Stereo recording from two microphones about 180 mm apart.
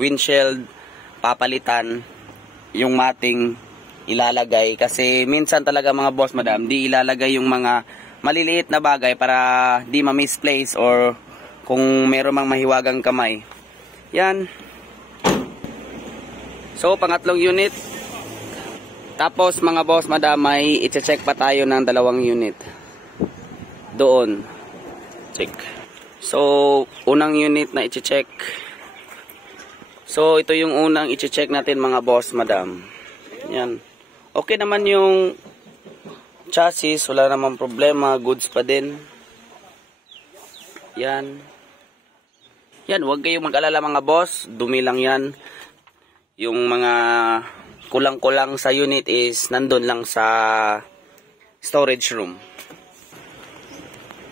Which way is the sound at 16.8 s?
Centre (ahead or behind).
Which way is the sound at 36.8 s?
10° left (ahead or behind).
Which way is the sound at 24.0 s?
10° right (ahead or behind).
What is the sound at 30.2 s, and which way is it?
Speech, centre (ahead or behind).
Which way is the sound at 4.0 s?
20° left (ahead or behind).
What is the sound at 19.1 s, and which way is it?
Speech, 5° right (ahead or behind).